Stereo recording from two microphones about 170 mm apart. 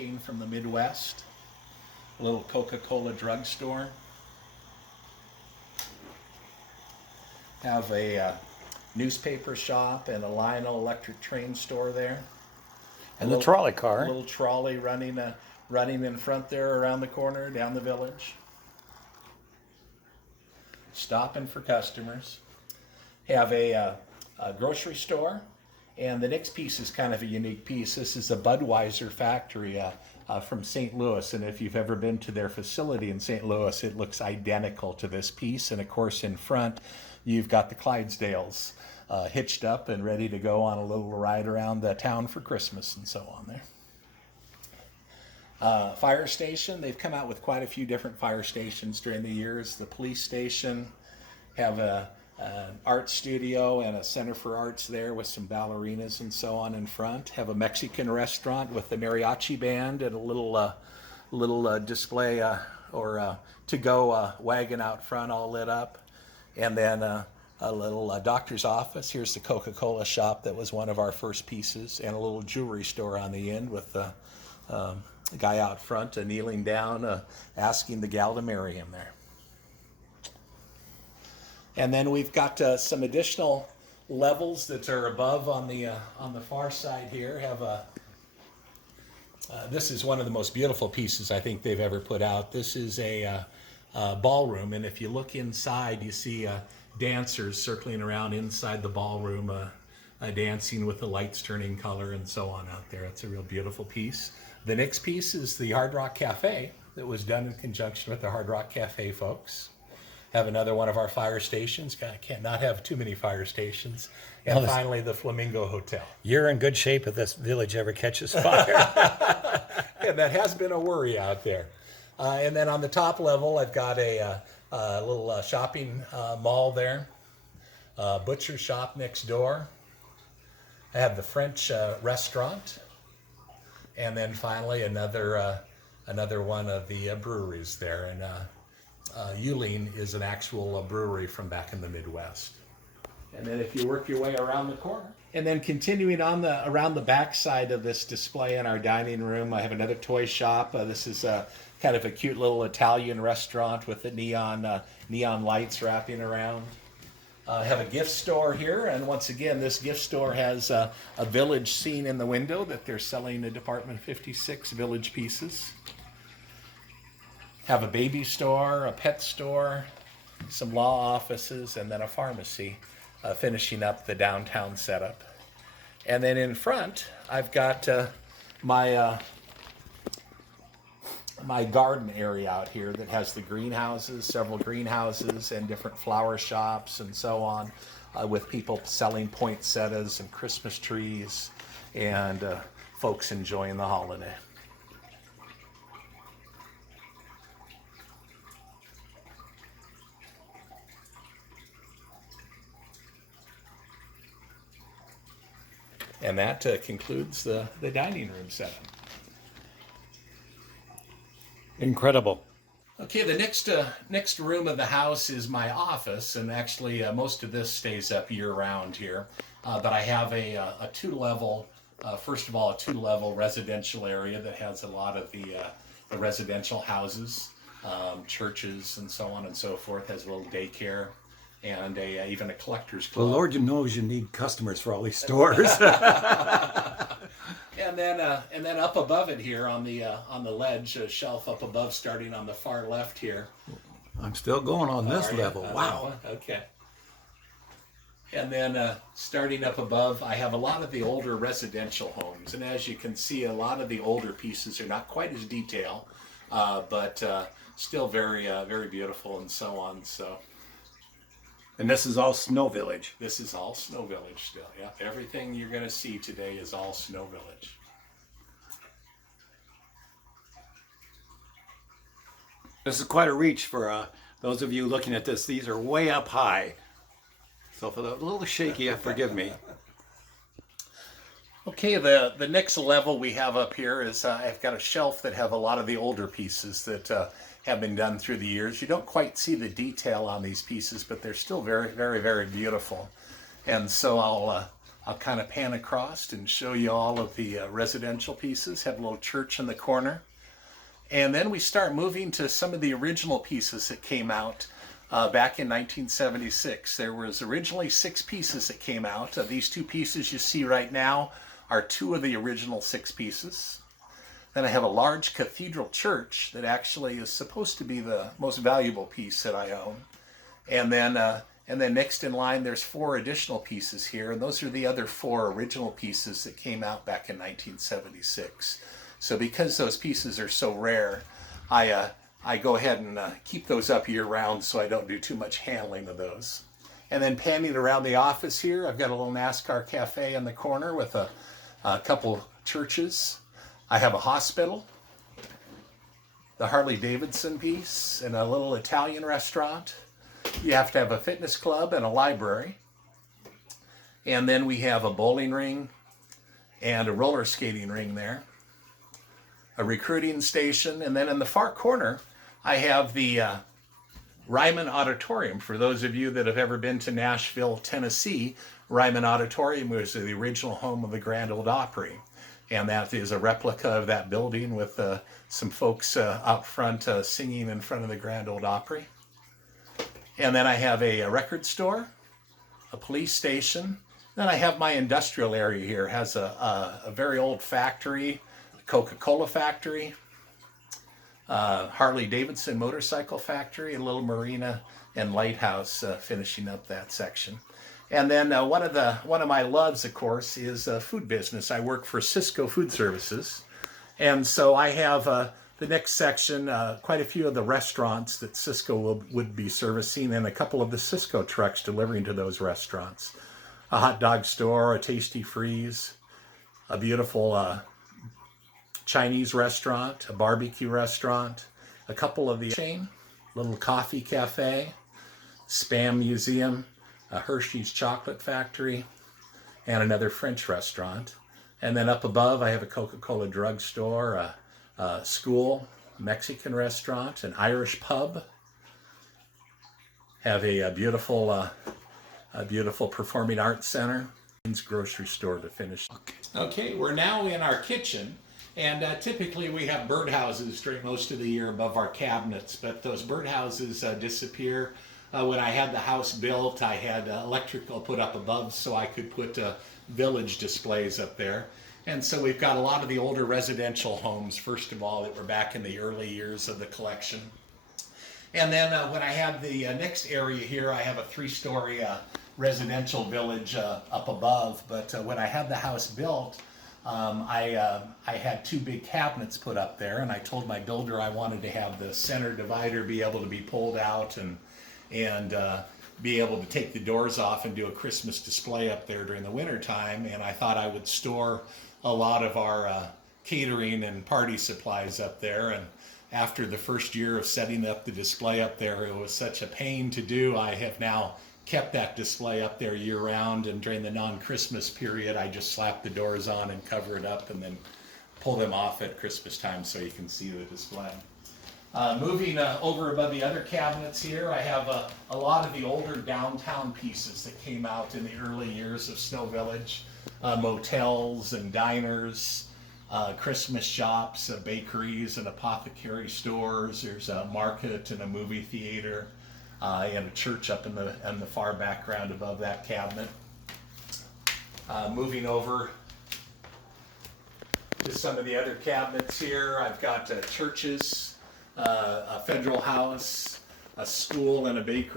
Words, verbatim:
from the Midwest, a little Coca-Cola drugstore. Have a uh, newspaper shop and a Lionel electric train store there. And the trolley car. A little trolley running, uh, running in front there around the corner, down the village. Stopping for customers. Have a, uh, a grocery store. And the next piece is kind of a unique piece. This is a Budweiser factory uh, uh, from Saint Louis. And if you've ever been to their facility in Saint Louis, it looks identical to this piece. And of course, in front, you've got the Clydesdales uh, hitched up and ready to go on a little ride around the town for Christmas and so on there. Uh, fire station, they've come out with quite a few different fire stations during the years. The police station, have a an art studio and a center for arts there with some ballerinas and so on in front. Have a Mexican restaurant with the mariachi band and a little uh, little uh, display uh, or uh, to-go uh, wagon out front all lit up. And then uh, a little uh, doctor's office. Here's the Coca-Cola shop that was one of our first pieces, and a little jewelry store on the end with the um, guy out front uh, kneeling down uh, asking the gal to marry him there. And then we've got uh, some additional levels that are above on the uh, on the far side here. Have a uh, this is one of the most beautiful pieces I think they've ever put out. This is a uh, uh, ballroom, and if you look inside, you see uh, dancers circling around inside the ballroom, uh, uh, dancing with the lights turning color and so on out there. It's a real beautiful piece. The next piece is the Hard Rock Cafe that was done in conjunction with the Hard Rock Cafe folks. Have another one of our fire stations. I can't not have too many fire stations. And well, finally, the Flamingo Hotel. You're in good shape if this village ever catches fire. And that has been a worry out there. Uh, and then on the top level, I've got a, uh, a little uh, shopping uh, mall there. Uh, butcher shop next door. I have the French uh, restaurant. And then finally, another uh, another one of the uh, breweries there. And uh, Uh, Yuling is an actual uh, brewery from back in the Midwest. And then if you work your way around the corner, and then continuing on the around the back side of this display in our dining room, I have another toy shop. Uh, this is a kind of a cute little Italian restaurant with the neon uh, neon lights wrapping around. I uh, have a gift store here, and once again, this gift store has uh, a village scene in the window that they're selling the Department fifty-six village pieces. Have a baby store, a pet store, some law offices, and then a pharmacy, uh, finishing up the downtown setup. And then in front, I've got uh, my uh, my garden area out here that has the greenhouses, several greenhouses, and different flower shops and so on, uh, with people selling poinsettias and Christmas trees, and uh, folks enjoying the holiday. And that uh, concludes the, the dining room setup. Incredible. Okay, the next uh, next room of the house is my office, and actually uh, most of this stays up year-round here. Uh, but I have a, a two-level, uh, first of all, a two-level residential area that has a lot of the, uh, the residential houses, um, churches, and so on and so forth. Has a little daycare. And a, uh, even a collector's club. Well, Lord, you knows you need customers for all these stores. and then, uh, and then up above it here on the uh, on the ledge, a shelf up above, starting on the far left here. I'm still going on this oh, level. Uh, wow. Okay. And then uh, starting up above, I have a lot of the older residential homes, and as you can see, a lot of the older pieces are not quite as detailed, uh, but uh, still very uh, very beautiful and so on. So. And this is all Snow Village. This is all Snow Village still, yeah. Everything you're going to see today is all Snow Village. This is quite a reach for uh, those of you looking at this. These are way up high. So for the a little shaky, forgive me. Okay, the, the next level we have up here is uh, I've got a shelf that have a lot of the older pieces that uh, have been done through the years. You don't quite see the detail on these pieces, but they're still very, very, very beautiful. And so I'll, uh, I'll kind of pan across and show you all of the uh, residential pieces. Have a little church in the corner. And then we start moving to some of the original pieces that came out uh, back in nineteen seventy-six. There was originally six pieces that came out. Uh, these two pieces you see right now are two of the original six pieces. Then I have a large cathedral church that actually is supposed to be the most valuable piece that I own. And then, uh, and then next in line, there's four additional pieces here, and those are the other four original pieces that came out back in nineteen seventy-six. So because those pieces are so rare, I, uh, I go ahead and uh, keep those up year-round so I don't do too much handling of those. And then panning around the office here, I've got a little NASCAR cafe in the corner with a A couple churches. I have a hospital, the Harley Davidson piece, and a little Italian restaurant. You have to have a fitness club and a library. And then we have a bowling ring and a roller skating ring there, a recruiting station, and then in the far corner I have the uh, Ryman Auditorium. For those of you that have ever been to Nashville, Tennessee, Ryman Auditorium was the original home of the Grand Ole Opry, and that is a replica of that building with uh, some folks uh, out front uh, singing in front of the Grand Ole Opry. And then I have a, a record store, a police station. Then I have my industrial area here. It has a, a, a very old factory, a Coca-Cola factory, uh, Harley Davidson motorcycle factory, a little marina and lighthouse uh, finishing up that section. And then uh, one of the one of my loves, of course, is uh, food business. I work for Cisco Food Services, and so I have uh, the next section, uh, quite a few of the restaurants that Cisco will, would be servicing, and a couple of the Cisco trucks delivering to those restaurants. A hot dog store, a Tasty Freeze, a beautiful uh, Chinese restaurant, a barbecue restaurant, a couple of the chain, little coffee cafe, Spam Museum, a Hershey's Chocolate Factory, and another French restaurant. And then up above I have a Coca-Cola drugstore, a, a school, Mexican restaurant, an Irish pub, have a, a beautiful uh, a beautiful performing arts center, and grocery store to finish. Okay, okay we're now in our kitchen, and uh, typically we have birdhouses during most of the year above our cabinets, but those birdhouses uh, disappear. Uh, when I had the house built, I had uh, electrical put up above so I could put uh, village displays up there. And so we've got a lot of the older residential homes, first of all, that were back in the early years of the collection. And then uh, when I have the uh, next area here, I have a three-story uh, residential village uh, up above. But uh, when I had the house built, um, I, uh, I had two big cabinets put up there, and I told my builder I wanted to have the center divider be able to be pulled out and and uh, be able to take the doors off and do a Christmas display up there during the winter time. And I thought I would store a lot of our uh, catering and party supplies up there. And after the first year of setting up the display up there, it was such a pain to do. I have now kept that display up there year round, and during the non-Christmas period I just slap the doors on and cover it up and then pull them off at Christmas time so you can see the display. Uh, moving uh, over above the other cabinets here, I have uh, a lot of the older downtown pieces that came out in the early years of Snow Village. Uh, motels and diners, uh, Christmas shops, uh, bakeries and apothecary stores. There's a market and a movie theater uh, and a church up in the, in the far background above that cabinet. Uh, moving over to some of the other cabinets here, I've got uh, churches, Uh, a federal house, a school, and a bakery.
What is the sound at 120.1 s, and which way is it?
Speech, 25° left (ahead or behind).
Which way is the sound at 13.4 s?
10° right (ahead or behind).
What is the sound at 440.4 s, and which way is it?
Speech, 15° right (ahead or behind).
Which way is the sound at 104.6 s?
20° left (ahead or behind).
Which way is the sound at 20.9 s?
60° left (ahead or behind).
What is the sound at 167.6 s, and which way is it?
Speech, 30° right (ahead or behind).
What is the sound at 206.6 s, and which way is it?
Speech, 35° right (ahead or behind).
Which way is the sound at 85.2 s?
30° left (ahead or behind).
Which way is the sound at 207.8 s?
50° right (ahead or behind).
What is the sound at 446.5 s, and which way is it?
Speech, 35° right (ahead or behind).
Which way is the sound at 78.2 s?
20° left (ahead or behind).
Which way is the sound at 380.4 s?
15° left (ahead or behind).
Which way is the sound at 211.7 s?
10° left (ahead or behind).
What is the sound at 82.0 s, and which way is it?
Speech, 45° left (ahead or behind).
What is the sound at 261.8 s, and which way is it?
Speech, 10° right (ahead or behind).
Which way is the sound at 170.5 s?
25° right (ahead or behind).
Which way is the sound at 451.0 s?
45° right (ahead or behind).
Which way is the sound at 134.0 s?
20° left (ahead or behind).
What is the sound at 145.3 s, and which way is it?
Speech, 50° right (ahead or behind).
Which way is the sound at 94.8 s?
25° left (ahead or behind).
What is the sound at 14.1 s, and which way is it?
Speech, 55° left (ahead or behind).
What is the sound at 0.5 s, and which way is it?
Speech, 60° left (ahead or behind).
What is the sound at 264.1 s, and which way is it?
Speech, 55° left (ahead or behind).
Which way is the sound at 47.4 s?
45° left (ahead or behind).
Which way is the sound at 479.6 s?
15° right (ahead or behind).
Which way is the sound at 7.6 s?
60° left (ahead or behind).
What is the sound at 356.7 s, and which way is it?
Speech, 10° left (ahead or behind).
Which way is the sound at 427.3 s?
20° right (ahead or behind).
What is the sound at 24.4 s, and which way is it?
Speech, 50° left (ahead or behind).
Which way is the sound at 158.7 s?
45° right (ahead or behind).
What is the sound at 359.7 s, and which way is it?
Speech, 15° left (ahead or behind).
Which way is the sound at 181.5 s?
35° right (ahead or behind).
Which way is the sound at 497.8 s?
45° right (ahead or behind).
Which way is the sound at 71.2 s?
40° left (ahead or behind).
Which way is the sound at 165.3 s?
10° left (ahead or behind).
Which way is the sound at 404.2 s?
10° right (ahead or behind).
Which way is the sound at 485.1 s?
60° right (ahead or behind).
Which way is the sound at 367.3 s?
15° left (ahead or behind).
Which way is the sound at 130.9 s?
15° left (ahead or behind).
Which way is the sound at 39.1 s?
40° left (ahead or behind).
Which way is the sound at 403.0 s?
Centre (ahead or behind).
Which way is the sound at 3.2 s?
60° left (ahead or behind).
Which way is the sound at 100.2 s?
10° left (ahead or behind).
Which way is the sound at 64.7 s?
35° left (ahead or behind).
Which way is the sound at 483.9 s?
70° right (ahead or behind).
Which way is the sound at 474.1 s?
15° right (ahead or behind).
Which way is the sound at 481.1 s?
35° right (ahead or behind).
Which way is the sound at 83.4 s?
55° left (ahead or behind).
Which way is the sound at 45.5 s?
60° left (ahead or behind).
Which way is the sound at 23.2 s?
60° left (ahead or behind).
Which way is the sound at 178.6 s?
35° right (ahead or behind).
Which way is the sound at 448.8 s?
40° right (ahead or behind).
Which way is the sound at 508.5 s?
60° right (ahead or behind).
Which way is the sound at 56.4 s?
55° left (ahead or behind).